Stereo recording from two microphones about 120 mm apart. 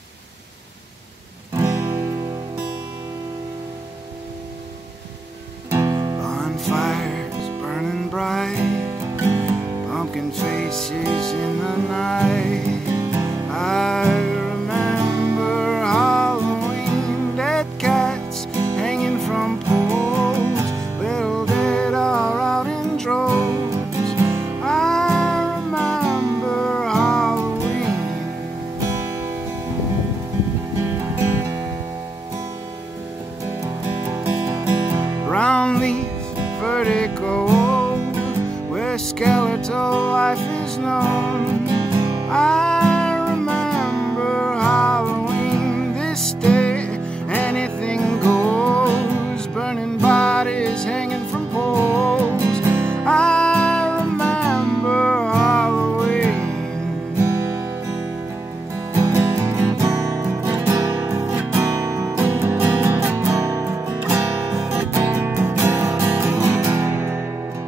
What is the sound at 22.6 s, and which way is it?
Music, 5° left (ahead or behind).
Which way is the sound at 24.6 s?
5° left (ahead or behind).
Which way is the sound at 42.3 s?
5° left (ahead or behind).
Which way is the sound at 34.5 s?
20° right (ahead or behind).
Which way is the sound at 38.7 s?
5° left (ahead or behind).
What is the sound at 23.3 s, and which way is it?
Music, 25° right (ahead or behind).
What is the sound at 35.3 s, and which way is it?
Music, 10° left (ahead or behind).